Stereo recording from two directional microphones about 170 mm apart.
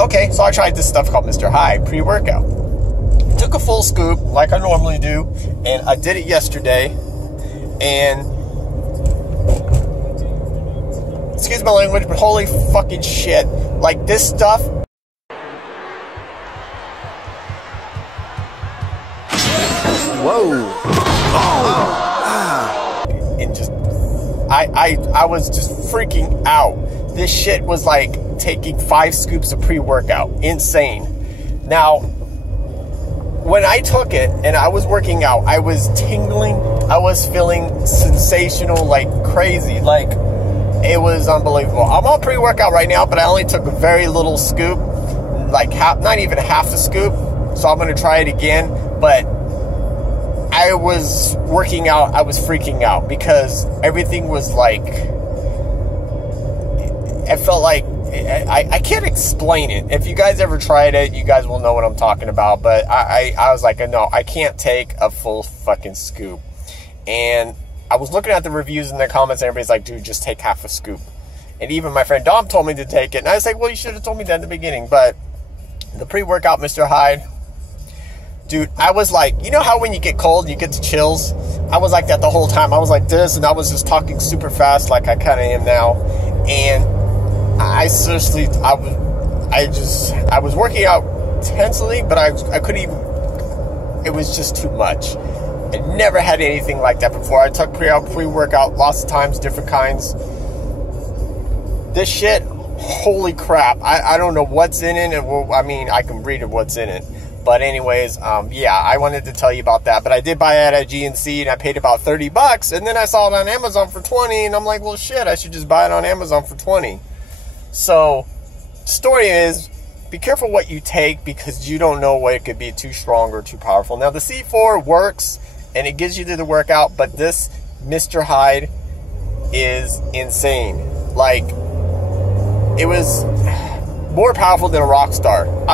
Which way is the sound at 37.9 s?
25° right (ahead or behind).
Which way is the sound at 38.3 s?
5° right (ahead or behind).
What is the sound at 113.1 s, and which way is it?
Speech, 5° right (ahead or behind).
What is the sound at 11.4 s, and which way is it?
Speech, centre (ahead or behind).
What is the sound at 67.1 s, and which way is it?
Speech, centre (ahead or behind).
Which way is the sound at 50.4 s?
5° right (ahead or behind).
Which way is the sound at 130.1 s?
Centre (ahead or behind).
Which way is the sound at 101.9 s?
Centre (ahead or behind).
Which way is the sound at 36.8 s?
5° right (ahead or behind).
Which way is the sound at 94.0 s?
Centre (ahead or behind).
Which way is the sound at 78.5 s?
5° right (ahead or behind).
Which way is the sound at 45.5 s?
5° right (ahead or behind).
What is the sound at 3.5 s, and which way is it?
Speech, centre (ahead or behind).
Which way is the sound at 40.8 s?
5° right (ahead or behind).